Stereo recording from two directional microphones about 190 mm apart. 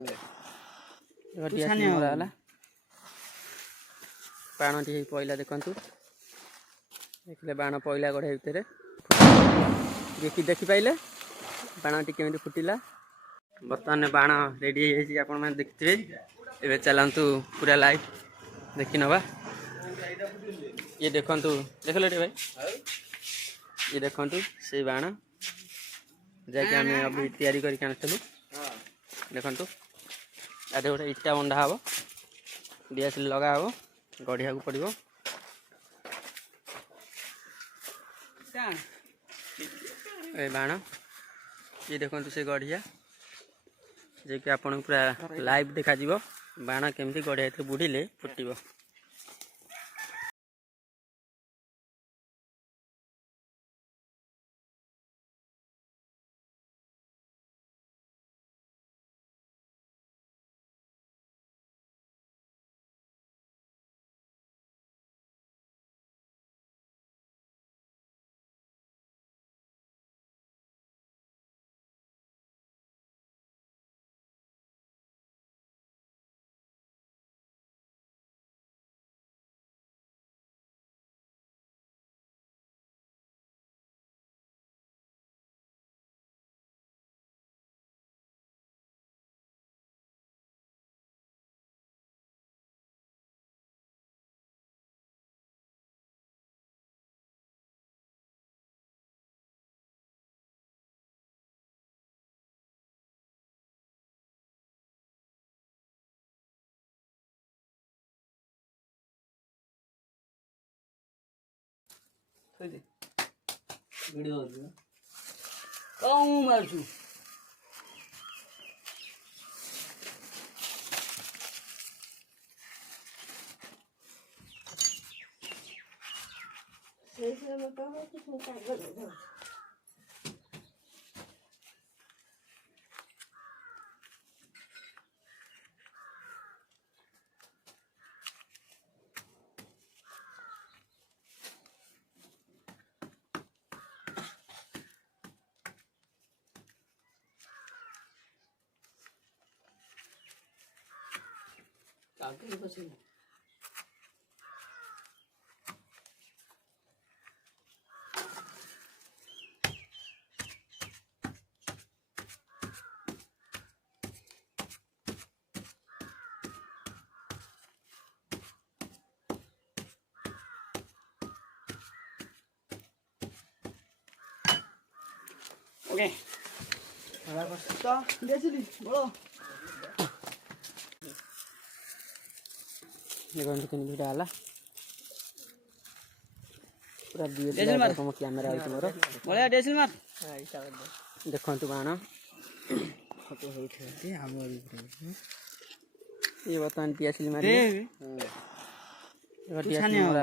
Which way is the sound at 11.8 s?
15° left (ahead or behind).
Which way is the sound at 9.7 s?
Centre (ahead or behind).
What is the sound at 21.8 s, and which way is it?
Speech, 25° left (ahead or behind).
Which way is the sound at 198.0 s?
10° left (ahead or behind).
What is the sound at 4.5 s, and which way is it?
Speech, 15° left (ahead or behind).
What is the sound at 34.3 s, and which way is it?
Speech, 5° left (ahead or behind).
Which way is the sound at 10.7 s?
10° left (ahead or behind).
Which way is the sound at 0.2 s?
15° left (ahead or behind).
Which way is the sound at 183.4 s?
20° left (ahead or behind).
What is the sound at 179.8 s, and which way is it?
Crow, 25° right (ahead or behind).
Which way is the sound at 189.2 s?
50° left (ahead or behind).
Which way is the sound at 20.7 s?
25° left (ahead or behind).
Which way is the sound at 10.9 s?
Centre (ahead or behind).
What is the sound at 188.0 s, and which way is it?
Speech, 15° left (ahead or behind).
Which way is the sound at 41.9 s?
5° right (ahead or behind).